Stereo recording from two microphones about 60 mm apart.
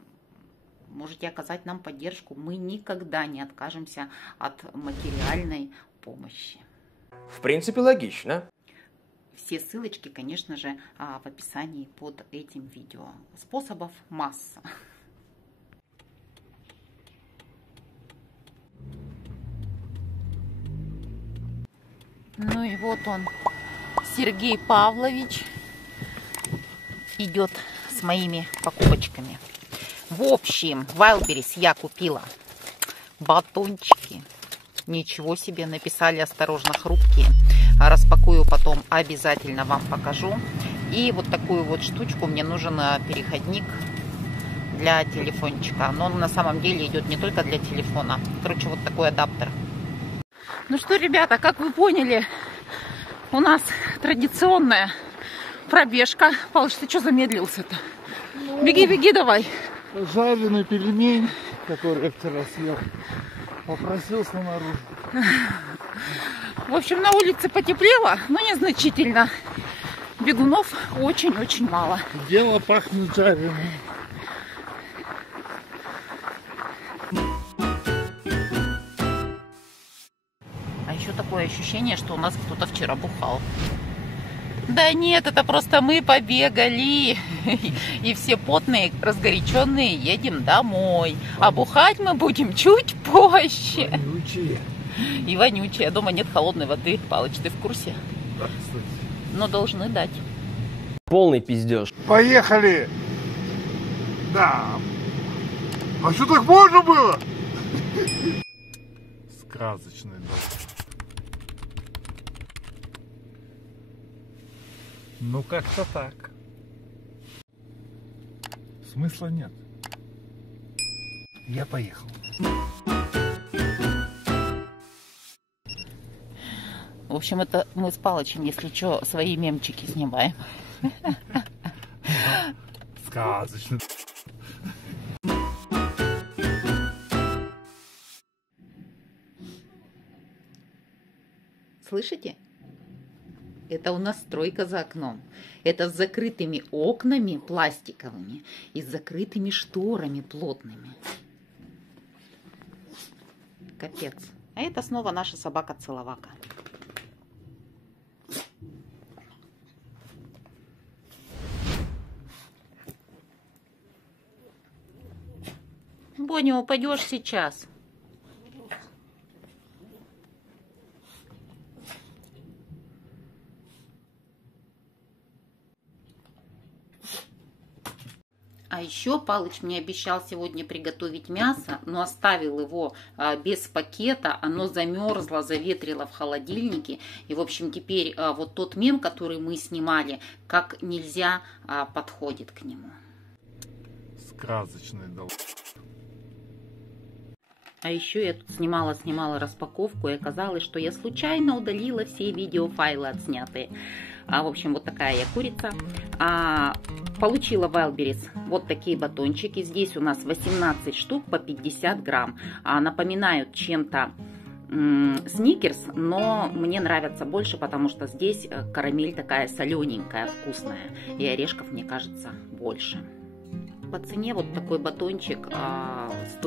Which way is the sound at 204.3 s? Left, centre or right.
Right.